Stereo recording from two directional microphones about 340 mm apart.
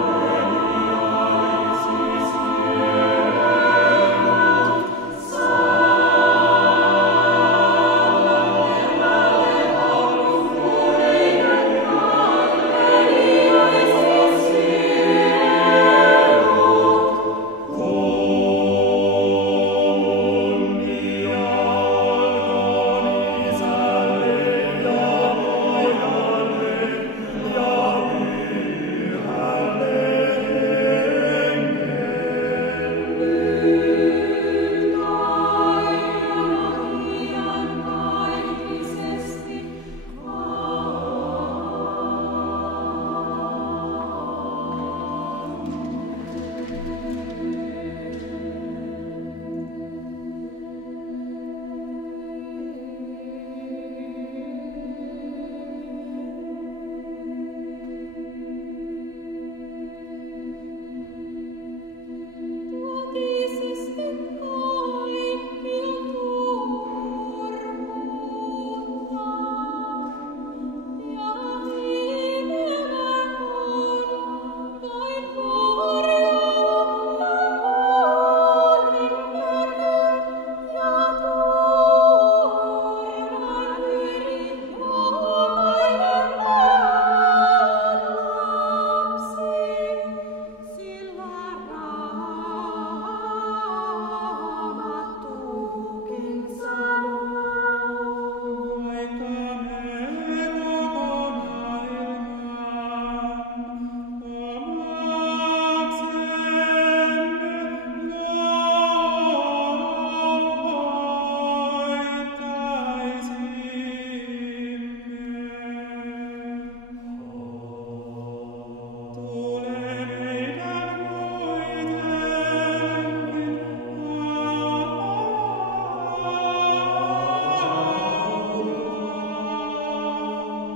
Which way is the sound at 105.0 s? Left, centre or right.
Right.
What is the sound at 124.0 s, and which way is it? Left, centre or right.
Music, right.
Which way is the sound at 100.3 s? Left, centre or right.
Right.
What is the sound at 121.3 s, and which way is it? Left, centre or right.
Music, right.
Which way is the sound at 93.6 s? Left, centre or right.
Centre.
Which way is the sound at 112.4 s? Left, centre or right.
Right.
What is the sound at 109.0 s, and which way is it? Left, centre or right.
Music, right.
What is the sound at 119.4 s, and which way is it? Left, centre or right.
Mantra, right.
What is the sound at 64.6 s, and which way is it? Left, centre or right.
Music, centre.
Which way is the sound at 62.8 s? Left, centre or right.
Centre.